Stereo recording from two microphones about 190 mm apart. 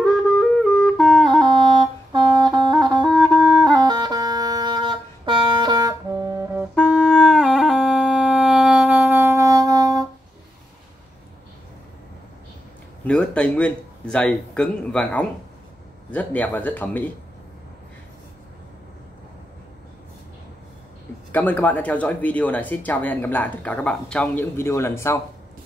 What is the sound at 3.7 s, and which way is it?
Music, 20° right (ahead or behind).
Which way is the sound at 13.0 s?
5° left (ahead or behind).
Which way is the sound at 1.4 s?
25° right (ahead or behind).